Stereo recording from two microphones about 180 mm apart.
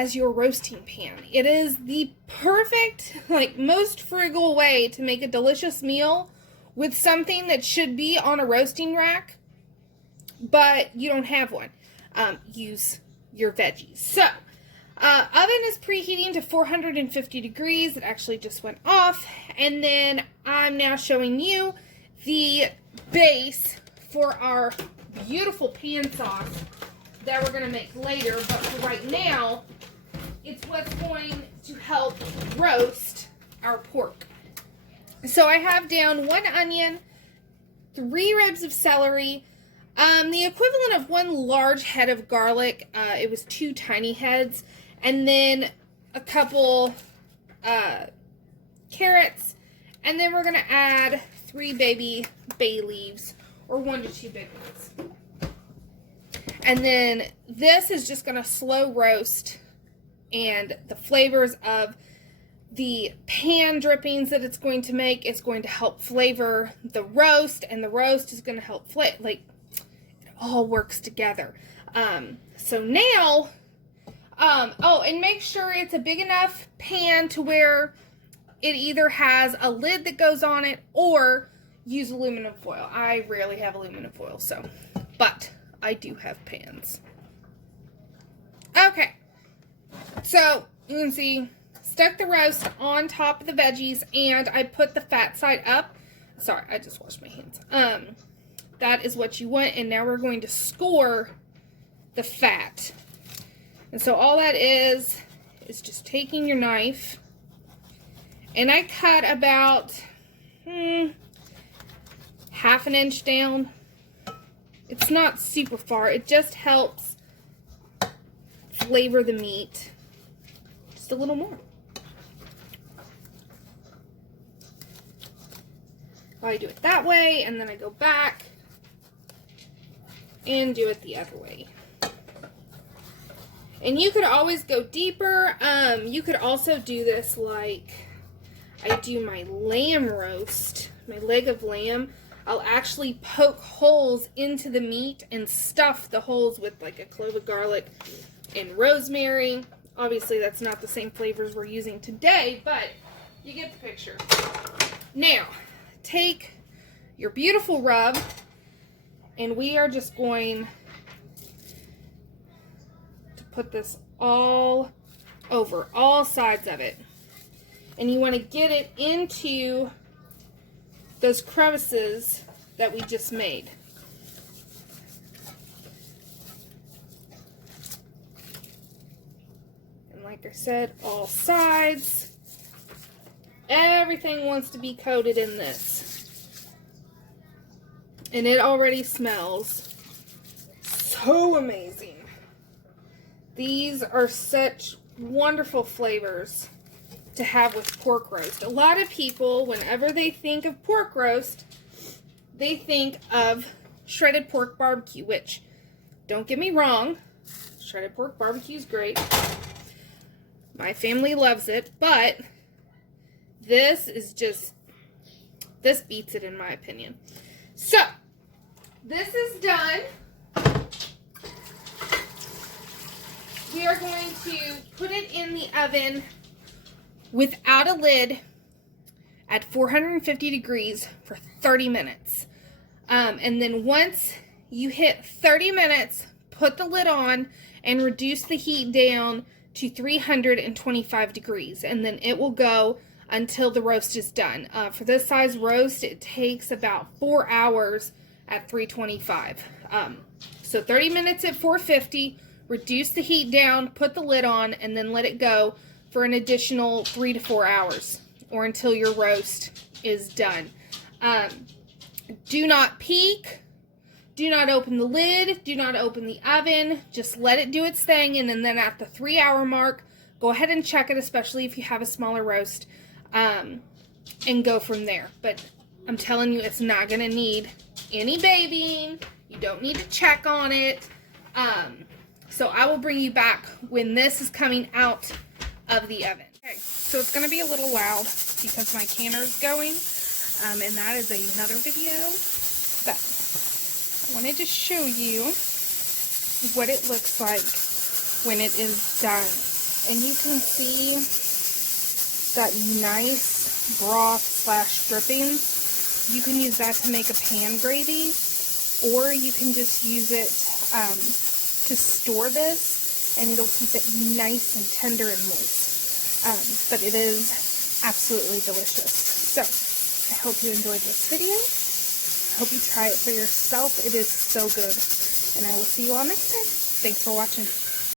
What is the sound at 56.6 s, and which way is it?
A woman's voice, 55° right (ahead or behind).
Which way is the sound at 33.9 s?
70° right (ahead or behind).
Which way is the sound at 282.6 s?
60° right (ahead or behind).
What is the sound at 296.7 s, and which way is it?
Speech, centre (ahead or behind).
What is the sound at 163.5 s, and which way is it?
A woman's voice, 45° right (ahead or behind).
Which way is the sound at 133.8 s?
35° right (ahead or behind).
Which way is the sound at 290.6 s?
Centre (ahead or behind).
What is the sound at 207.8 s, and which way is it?
Zipper, 45° right (ahead or behind).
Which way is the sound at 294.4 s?
5° right (ahead or behind).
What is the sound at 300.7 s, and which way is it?
Speech, 20° right (ahead or behind).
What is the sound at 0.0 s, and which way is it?
A woman's voice, 45° right (ahead or behind).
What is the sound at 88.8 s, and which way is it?
A woman's voice, 55° right (ahead or behind).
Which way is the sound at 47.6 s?
50° right (ahead or behind).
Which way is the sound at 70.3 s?
50° right (ahead or behind).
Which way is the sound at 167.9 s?
40° right (ahead or behind).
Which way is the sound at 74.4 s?
65° right (ahead or behind).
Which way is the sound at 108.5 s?
50° right (ahead or behind).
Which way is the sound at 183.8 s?
35° right (ahead or behind).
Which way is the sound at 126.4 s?
45° right (ahead or behind).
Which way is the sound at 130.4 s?
35° right (ahead or behind).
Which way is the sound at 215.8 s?
50° right (ahead or behind).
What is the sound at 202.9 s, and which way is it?
A woman's voice, 40° right (ahead or behind).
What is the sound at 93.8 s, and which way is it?
A woman's voice, 50° right (ahead or behind).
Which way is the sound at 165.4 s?
45° right (ahead or behind).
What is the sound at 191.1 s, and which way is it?
Speech, 35° right (ahead or behind).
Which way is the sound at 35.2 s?
55° right (ahead or behind).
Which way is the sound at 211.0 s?
50° right (ahead or behind).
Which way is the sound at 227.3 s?
55° right (ahead or behind).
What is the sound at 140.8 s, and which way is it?
A woman's voice, 35° right (ahead or behind).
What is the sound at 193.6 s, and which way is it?
A woman's voice, 50° right (ahead or behind).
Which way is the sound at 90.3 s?
55° right (ahead or behind).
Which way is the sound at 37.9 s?
45° right (ahead or behind).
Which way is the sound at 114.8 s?
50° right (ahead or behind).